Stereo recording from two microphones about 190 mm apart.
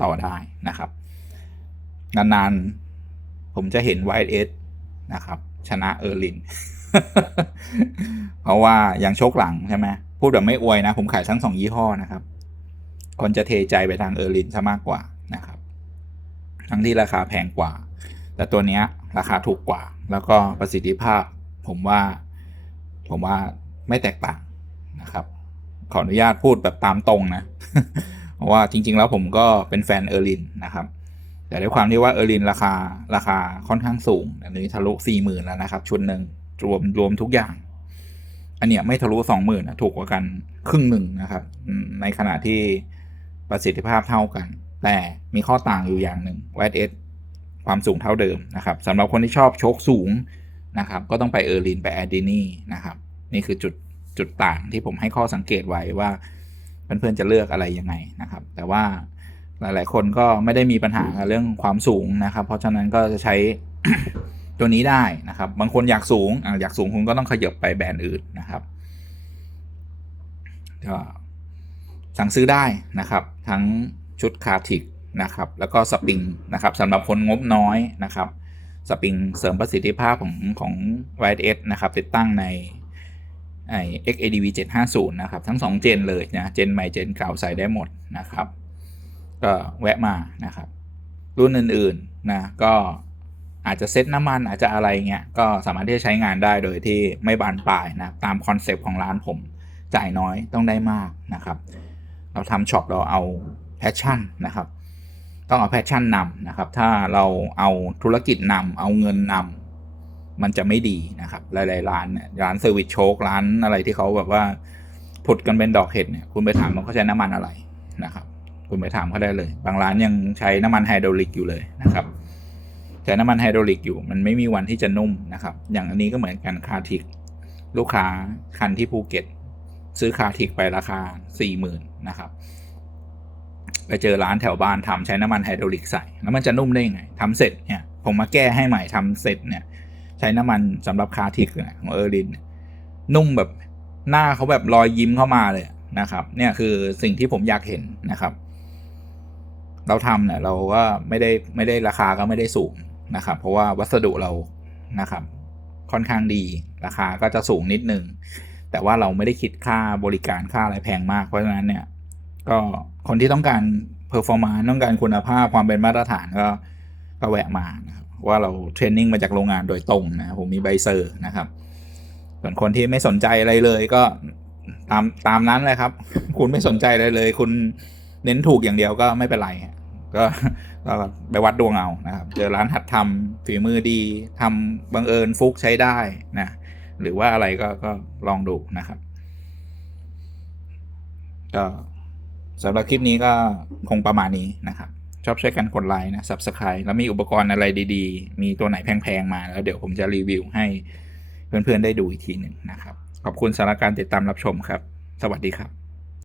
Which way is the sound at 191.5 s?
15° right (ahead or behind).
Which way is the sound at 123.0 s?
10° right (ahead or behind).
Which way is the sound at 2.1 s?
20° right (ahead or behind).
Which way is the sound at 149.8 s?
15° right (ahead or behind).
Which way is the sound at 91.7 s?
10° right (ahead or behind).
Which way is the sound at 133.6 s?
10° right (ahead or behind).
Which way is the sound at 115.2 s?
15° right (ahead or behind).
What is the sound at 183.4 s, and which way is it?
Speech, 20° right (ahead or behind).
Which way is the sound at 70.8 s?
5° right (ahead or behind).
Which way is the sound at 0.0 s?
10° right (ahead or behind).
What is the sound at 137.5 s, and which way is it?
Speech, 15° right (ahead or behind).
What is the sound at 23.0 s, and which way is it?
Speech, 20° right (ahead or behind).